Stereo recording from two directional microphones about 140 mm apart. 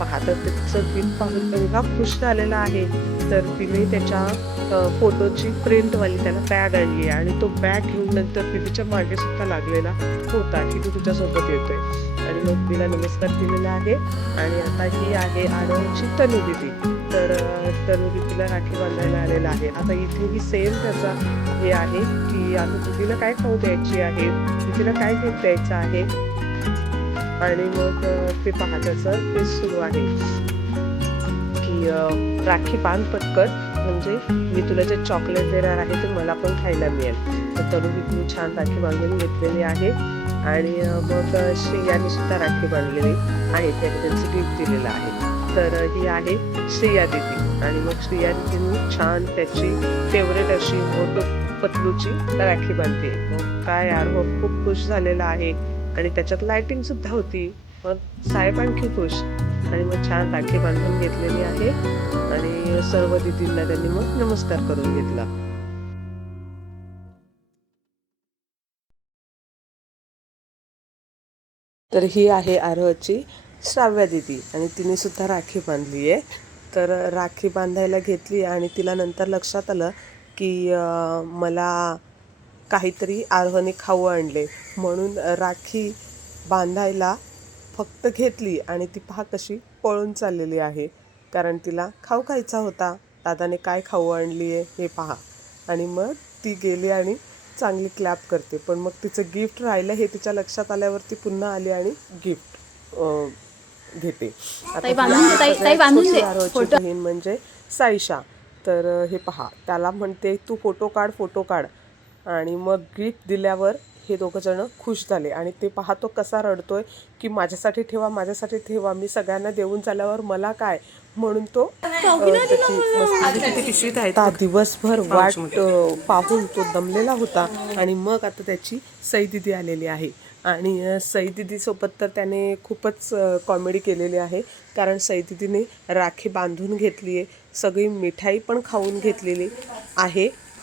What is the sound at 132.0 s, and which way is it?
Speech, 25° right (ahead or behind).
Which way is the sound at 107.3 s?
15° right (ahead or behind).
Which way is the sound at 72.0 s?
20° right (ahead or behind).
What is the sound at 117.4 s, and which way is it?
Speech, 15° right (ahead or behind).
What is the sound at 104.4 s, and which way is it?
A woman's voice, 5° right (ahead or behind).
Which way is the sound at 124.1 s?
20° right (ahead or behind).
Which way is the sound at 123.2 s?
10° left (ahead or behind).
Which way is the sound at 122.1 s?
55° right (ahead or behind).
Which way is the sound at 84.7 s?
5° right (ahead or behind).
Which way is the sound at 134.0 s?
30° right (ahead or behind).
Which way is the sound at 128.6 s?
20° right (ahead or behind).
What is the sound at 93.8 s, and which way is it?
Speech, 25° right (ahead or behind).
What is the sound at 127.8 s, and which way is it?
Speech, 35° right (ahead or behind).